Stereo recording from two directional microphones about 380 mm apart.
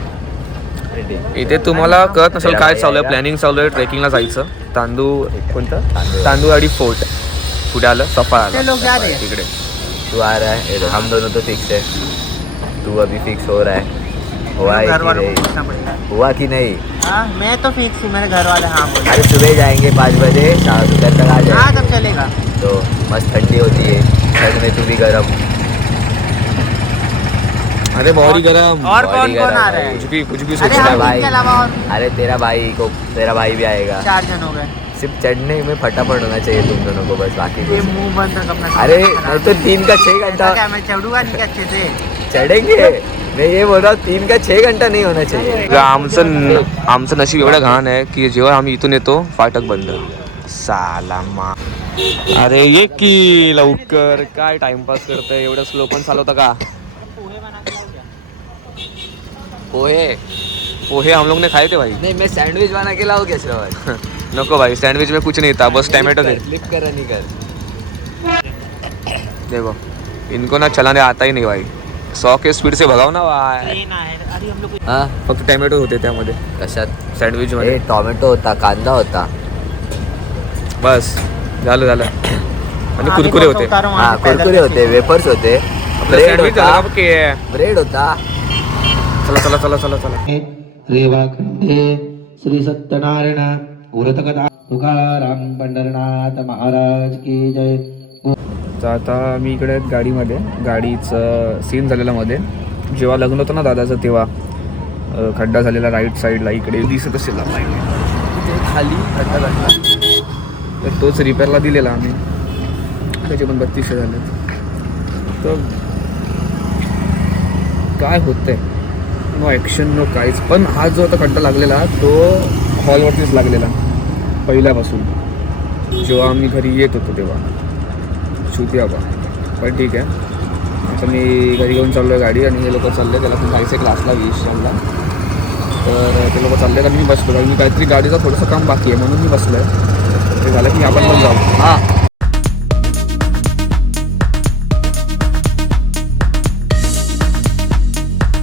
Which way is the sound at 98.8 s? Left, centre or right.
Centre.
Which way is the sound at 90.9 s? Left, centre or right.
Right.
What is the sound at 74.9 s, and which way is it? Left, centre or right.
Speech, centre.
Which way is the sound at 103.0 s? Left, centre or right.
Centre.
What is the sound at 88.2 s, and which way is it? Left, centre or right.
Vehicle, left.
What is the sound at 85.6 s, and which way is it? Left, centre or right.
Vehicle, left.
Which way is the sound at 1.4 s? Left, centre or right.
Centre.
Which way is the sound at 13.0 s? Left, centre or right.
Centre.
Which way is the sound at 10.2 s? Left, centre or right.
Centre.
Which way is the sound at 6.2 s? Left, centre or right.
Centre.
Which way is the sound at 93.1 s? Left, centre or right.
Right.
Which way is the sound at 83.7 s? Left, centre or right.
Centre.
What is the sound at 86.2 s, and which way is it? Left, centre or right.
Speech, centre.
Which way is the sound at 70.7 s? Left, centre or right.
Centre.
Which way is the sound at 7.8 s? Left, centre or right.
Centre.